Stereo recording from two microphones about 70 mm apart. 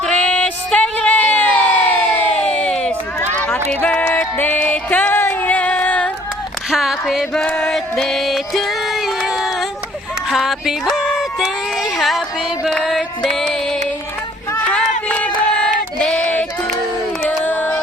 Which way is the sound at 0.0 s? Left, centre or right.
Centre.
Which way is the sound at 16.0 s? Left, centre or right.
Centre.